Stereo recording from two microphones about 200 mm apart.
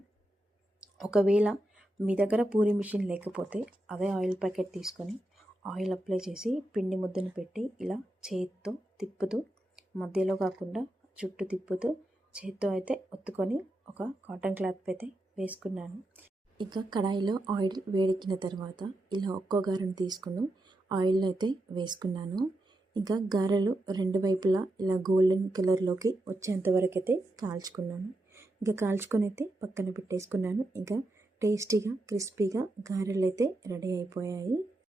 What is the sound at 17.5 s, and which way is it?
A woman's voice, 20° right (ahead or behind).